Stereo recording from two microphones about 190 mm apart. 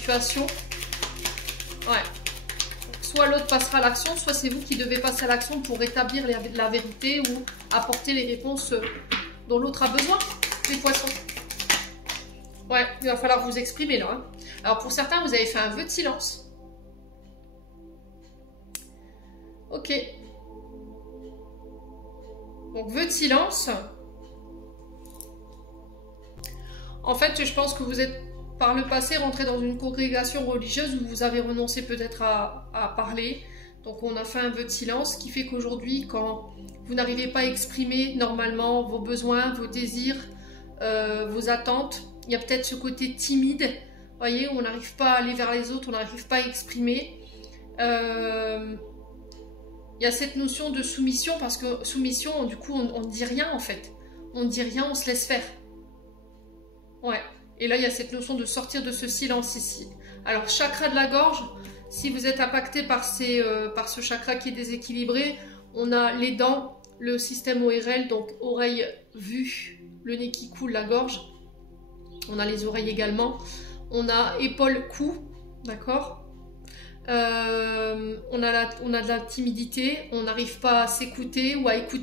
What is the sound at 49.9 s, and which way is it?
Speech, 60° left (ahead or behind).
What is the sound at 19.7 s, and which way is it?
Speech, 55° left (ahead or behind).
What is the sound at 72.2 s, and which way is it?
Speech, 60° left (ahead or behind).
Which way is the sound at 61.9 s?
60° left (ahead or behind).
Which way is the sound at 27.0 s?
55° left (ahead or behind).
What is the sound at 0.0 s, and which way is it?
Speech, 60° left (ahead or behind).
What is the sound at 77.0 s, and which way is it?
Speech, 60° left (ahead or behind).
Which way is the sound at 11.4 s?
45° left (ahead or behind).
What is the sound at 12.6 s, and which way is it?
Speech, 55° left (ahead or behind).